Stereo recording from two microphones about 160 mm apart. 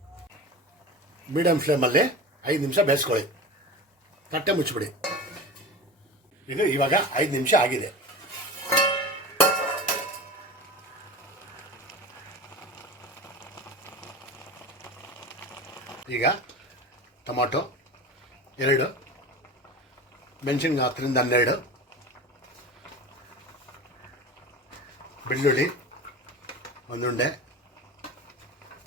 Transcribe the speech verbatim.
Medium ಫ್ಲೇಮಲ್ಲಿ ಐದು ನಿಮಿಷ ಬೇಯಿಸ್ಕೊಳ್ಳಿ. ತಟ್ಟೆ ಮುಚ್ಚಿಬಿಡಿ. ಇದು ಇವಾಗ ಐದು ನಿಮಿಷ ಆಗಿದೆ. ಈಗ ಟೊಮಾಟೊ ಎರಡು, ಮೆಣಸಿನ್ಕಾಯಿ ಹತ್ತರಿಂದ ಹನ್ನೆರಡು, ಬೆಳ್ಳುಳ್ಳಿ ಒಂದುಂಡೆ,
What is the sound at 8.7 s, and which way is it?
Music, 25° left (ahead or behind).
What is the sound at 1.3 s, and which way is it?
Speech, 70° right (ahead or behind).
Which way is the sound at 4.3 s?
70° right (ahead or behind).